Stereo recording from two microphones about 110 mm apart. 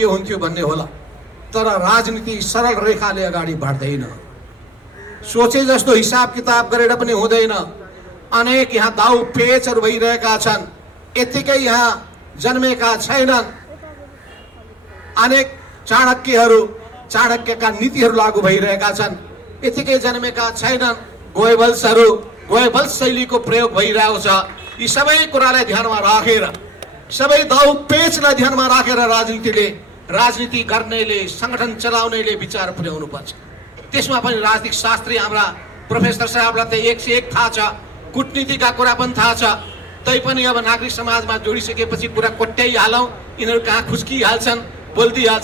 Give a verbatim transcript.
के हुन्थ्यो भन्ने होला, तर राजनीति सरल रेखाले अगाडि बढ्दैन। सोचे जस्तो हिसाब किताब गरेर पनि हुँदैन। अनेक यहाँ दाउ पेचहरू भइरहेका छन्, यतिकै यहाँ जन्मेका छैनन्। अनेक चाणक्यहरू चाणक्यका नीतिहरू लागू भइरहेका छन्, यतिकै जन्मेका छैनन्। गोएबल्सहरू गोएबल्स शैलीको प्रयोग भइरहेको छ। यी सबै कुरालाई ध्यानमा राखेर, सबै दाउ पेचलाई ध्यानमा राखेर राजनीतिले राजनीति गर्नेले, संगठन चलाउनेले विचार पुर्याउनु पर्छ। त्यसमा पनि राजनीतिक शास्त्री हाम्रा प्रोफेसर साहबलाई त एक से एक थाहा छ, कूटनीतिका कुरा पनि थाहा छ। तैपनि अब नागरिक समाजमा जोडिसकेपछि कुरा कोट्याइहालौँ, यिनीहरू कहाँ खुस्किहाल्छन्, बोल्दिहाल्छन्।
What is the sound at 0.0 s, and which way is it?
A man's voice, 25° right (ahead or behind).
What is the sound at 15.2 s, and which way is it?
A man's voice, 65° right (ahead or behind).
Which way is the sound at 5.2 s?
25° right (ahead or behind).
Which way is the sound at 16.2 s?
25° right (ahead or behind).